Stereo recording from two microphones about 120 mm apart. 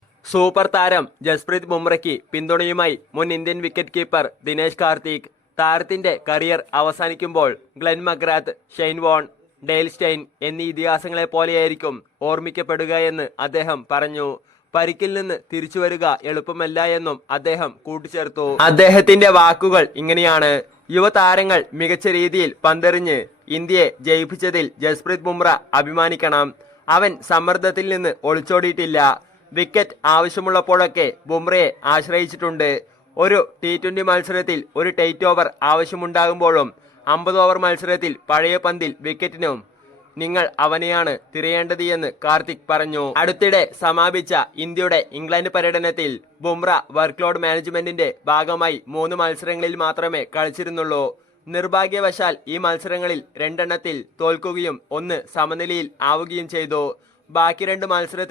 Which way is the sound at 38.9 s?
20° left (ahead or behind).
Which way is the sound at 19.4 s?
15° left (ahead or behind).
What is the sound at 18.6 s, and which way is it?
A man's voice, 15° left (ahead or behind).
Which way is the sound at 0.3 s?
5° left (ahead or behind).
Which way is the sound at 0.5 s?
20° left (ahead or behind).